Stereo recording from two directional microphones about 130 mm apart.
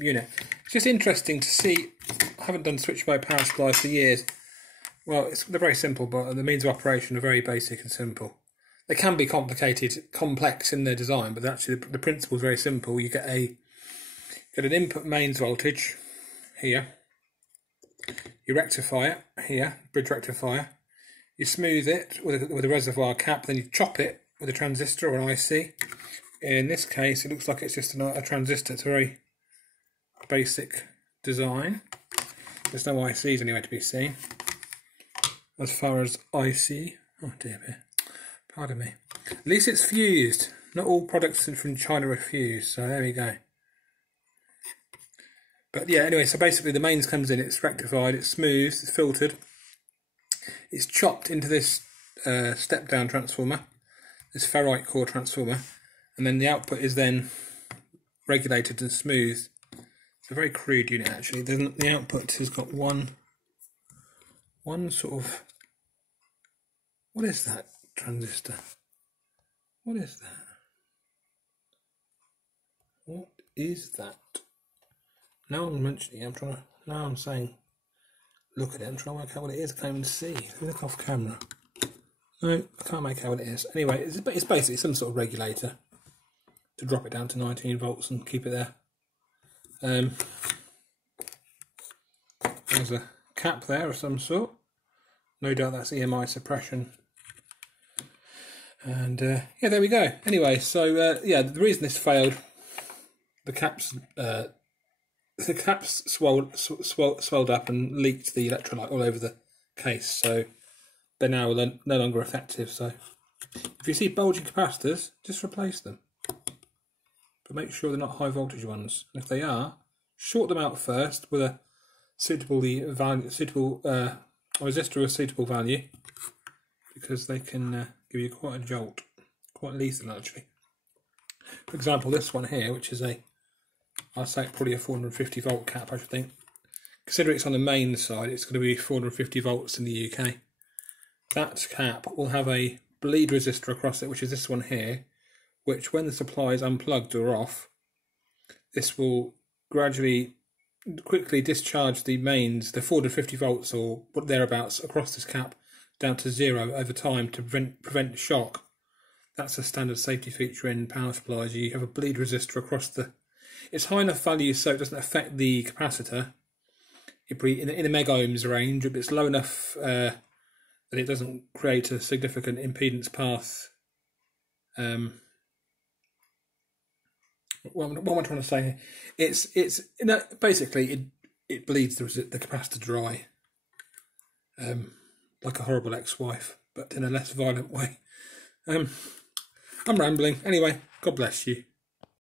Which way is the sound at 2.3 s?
35° right (ahead or behind).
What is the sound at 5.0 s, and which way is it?
Speech, 15° right (ahead or behind).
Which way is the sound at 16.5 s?
20° right (ahead or behind).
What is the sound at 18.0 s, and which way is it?
Speech, 15° left (ahead or behind).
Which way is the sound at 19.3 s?
25° right (ahead or behind).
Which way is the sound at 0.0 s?
25° right (ahead or behind).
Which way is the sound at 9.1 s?
35° right (ahead or behind).